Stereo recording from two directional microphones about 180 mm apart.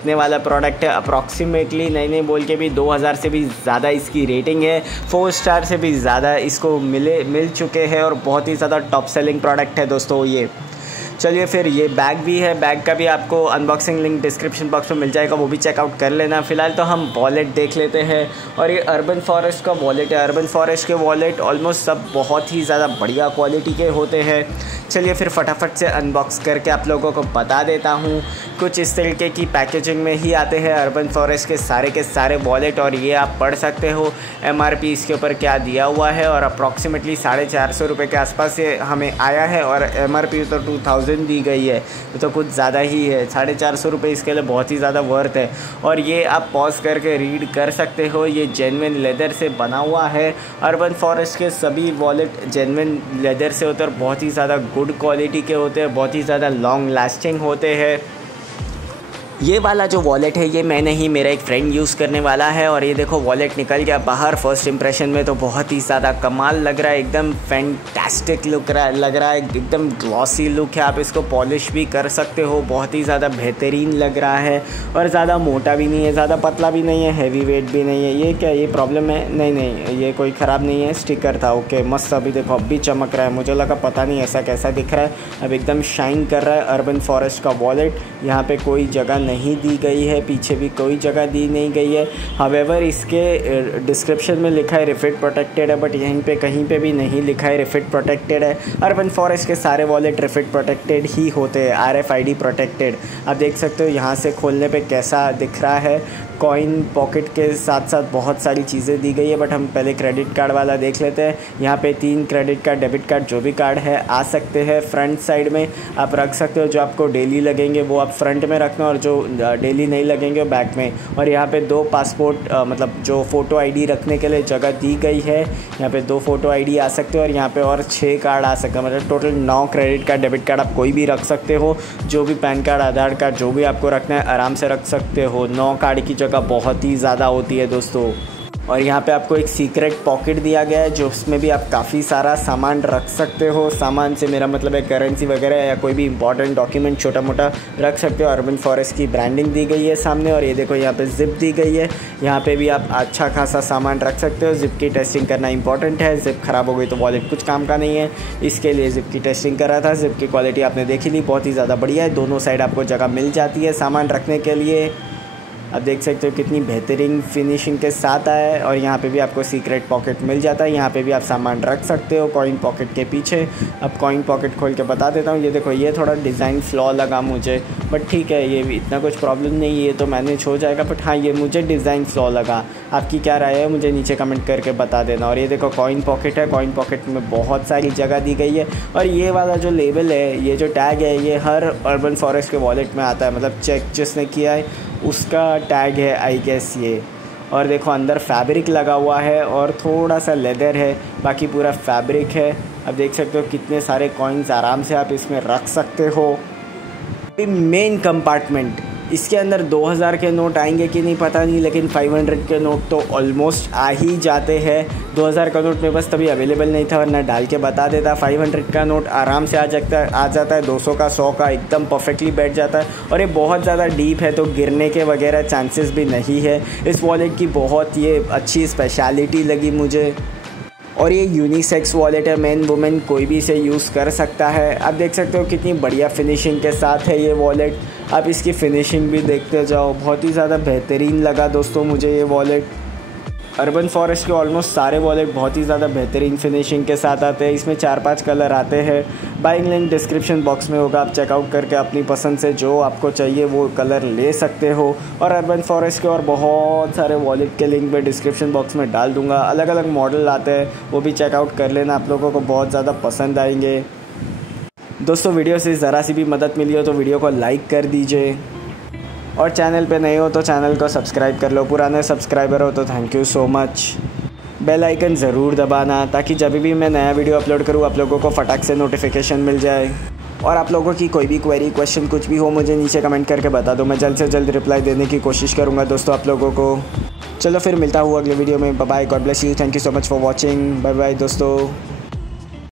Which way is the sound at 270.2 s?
Centre (ahead or behind).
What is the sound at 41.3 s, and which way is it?
Speech, 10° right (ahead or behind).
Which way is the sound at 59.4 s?
25° right (ahead or behind).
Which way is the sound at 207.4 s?
10° right (ahead or behind).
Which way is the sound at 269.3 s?
10° right (ahead or behind).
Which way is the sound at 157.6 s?
10° right (ahead or behind).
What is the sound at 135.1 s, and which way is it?
Speech, 5° right (ahead or behind).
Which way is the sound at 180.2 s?
5° right (ahead or behind).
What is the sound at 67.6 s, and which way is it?
Speech, 15° right (ahead or behind).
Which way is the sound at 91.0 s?
10° right (ahead or behind).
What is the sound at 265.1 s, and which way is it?
Speech, 10° right (ahead or behind).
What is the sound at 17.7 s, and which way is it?
Speech, 30° right (ahead or behind).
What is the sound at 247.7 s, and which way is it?
Speech, 5° right (ahead or behind).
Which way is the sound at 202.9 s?
10° right (ahead or behind).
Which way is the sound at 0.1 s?
5° left (ahead or behind).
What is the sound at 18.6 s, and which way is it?
Speech, 15° right (ahead or behind).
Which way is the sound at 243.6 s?
5° right (ahead or behind).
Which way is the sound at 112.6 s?
15° right (ahead or behind).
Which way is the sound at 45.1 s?
15° right (ahead or behind).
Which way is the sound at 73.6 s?
15° right (ahead or behind).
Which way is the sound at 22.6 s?
15° right (ahead or behind).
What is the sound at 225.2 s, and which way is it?
Speech, 15° right (ahead or behind).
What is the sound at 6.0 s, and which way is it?
Speech, 10° right (ahead or behind).